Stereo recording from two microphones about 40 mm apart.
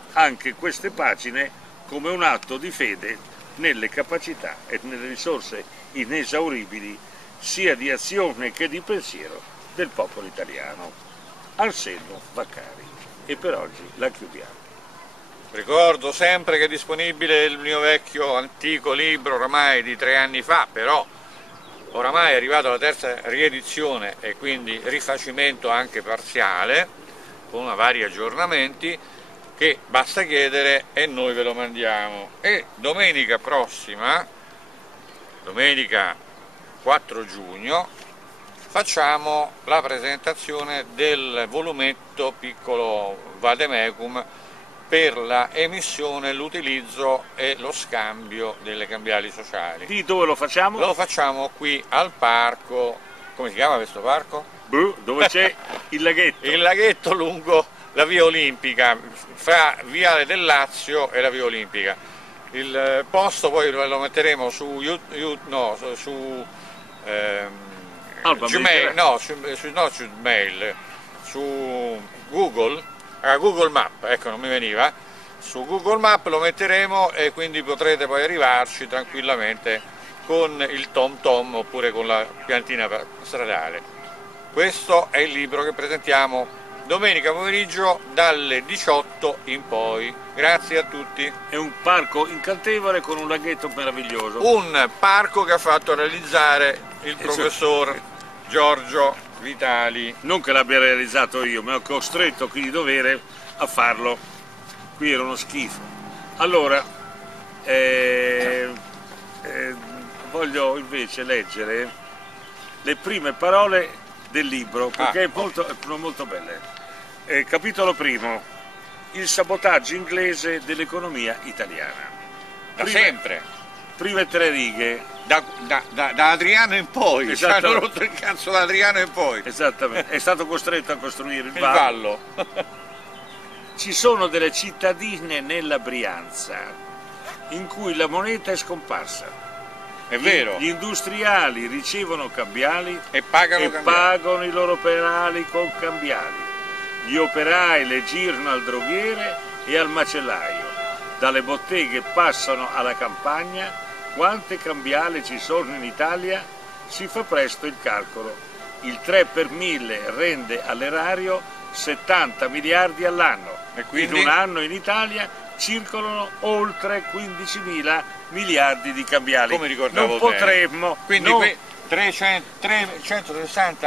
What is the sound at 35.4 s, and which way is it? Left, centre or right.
Speech, centre.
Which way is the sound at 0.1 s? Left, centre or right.
Centre.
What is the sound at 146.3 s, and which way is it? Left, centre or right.
Siren, right.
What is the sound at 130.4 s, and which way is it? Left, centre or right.
Speech, centre.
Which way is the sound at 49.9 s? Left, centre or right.
Centre.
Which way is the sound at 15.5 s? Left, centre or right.
Centre.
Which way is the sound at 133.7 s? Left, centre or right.
Centre.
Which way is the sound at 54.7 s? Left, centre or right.
Centre.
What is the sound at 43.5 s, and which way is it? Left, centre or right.
A man's voice, centre.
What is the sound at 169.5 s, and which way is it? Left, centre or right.
Speech, centre.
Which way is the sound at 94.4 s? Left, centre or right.
Centre.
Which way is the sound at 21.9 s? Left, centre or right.
Centre.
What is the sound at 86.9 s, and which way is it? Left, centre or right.
A man's voice, centre.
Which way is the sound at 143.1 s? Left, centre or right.
Centre.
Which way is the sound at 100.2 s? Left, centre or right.
Centre.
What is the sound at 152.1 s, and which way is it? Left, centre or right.
Speech, centre.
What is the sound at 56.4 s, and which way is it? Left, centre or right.
A man's voice, centre.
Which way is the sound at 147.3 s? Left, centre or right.
Centre.